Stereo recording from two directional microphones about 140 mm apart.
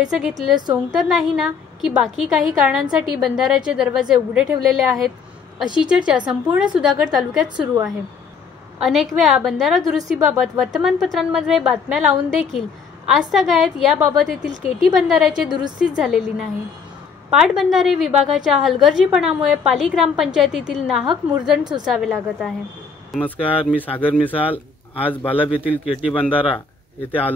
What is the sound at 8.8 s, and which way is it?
A woman's voice, centre (ahead or behind).